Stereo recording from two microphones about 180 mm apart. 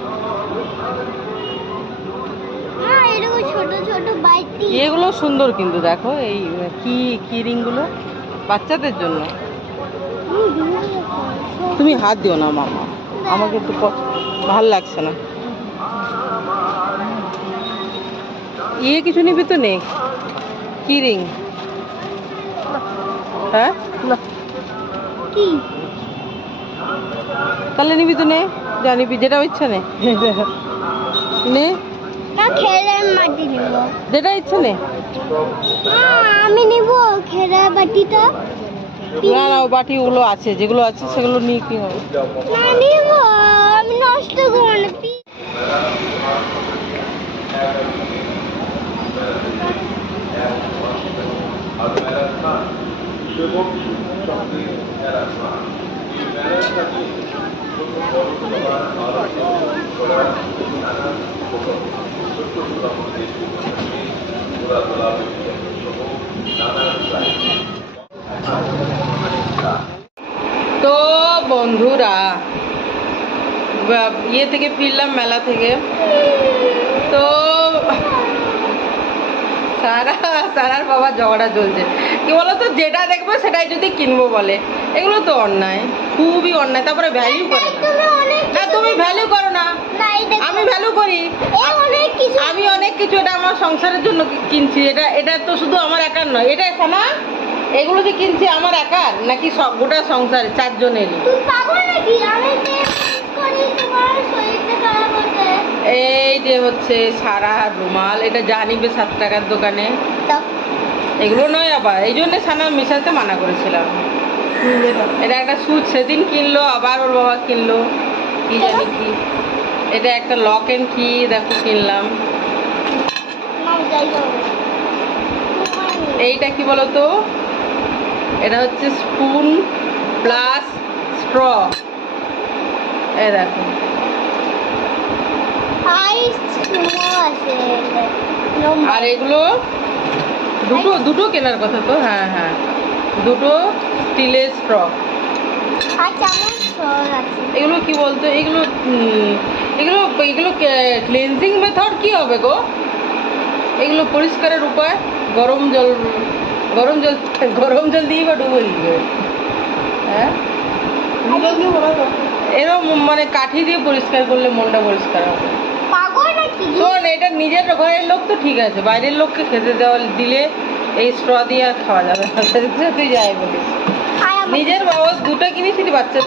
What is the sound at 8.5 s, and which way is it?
A woman's voice, centre (ahead or behind).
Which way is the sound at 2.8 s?
60° right (ahead or behind).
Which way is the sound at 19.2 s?
10° left (ahead or behind).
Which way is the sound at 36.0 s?
30° right (ahead or behind).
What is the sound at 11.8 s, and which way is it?
Speech, 20° left (ahead or behind).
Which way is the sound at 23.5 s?
15° left (ahead or behind).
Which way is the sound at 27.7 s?
15° left (ahead or behind).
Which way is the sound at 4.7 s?
5° left (ahead or behind).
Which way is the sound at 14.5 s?
30° left (ahead or behind).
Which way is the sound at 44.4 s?
40° right (ahead or behind).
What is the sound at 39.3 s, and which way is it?
A man's voice, 30° left (ahead or behind).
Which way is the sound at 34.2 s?
10° left (ahead or behind).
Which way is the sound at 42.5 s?
35° right (ahead or behind).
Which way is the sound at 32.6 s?
45° right (ahead or behind).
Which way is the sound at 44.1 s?
20° right (ahead or behind).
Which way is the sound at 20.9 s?
15° left (ahead or behind).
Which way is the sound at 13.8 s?
15° left (ahead or behind).